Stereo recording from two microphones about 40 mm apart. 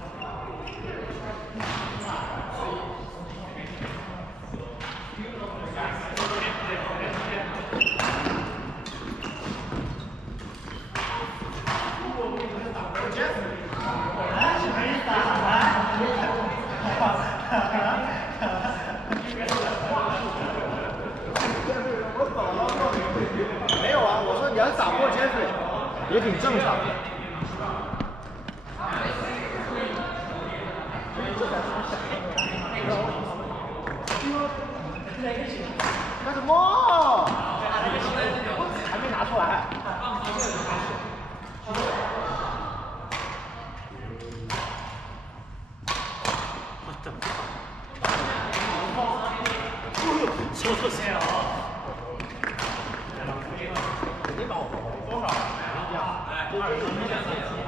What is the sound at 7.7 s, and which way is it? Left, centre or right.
Basketball bounce, left.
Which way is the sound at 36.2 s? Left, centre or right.
Left.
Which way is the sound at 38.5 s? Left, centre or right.
Centre.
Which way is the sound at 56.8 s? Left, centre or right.
Left.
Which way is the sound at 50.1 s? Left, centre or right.
Centre.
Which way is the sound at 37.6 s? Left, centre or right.
Centre.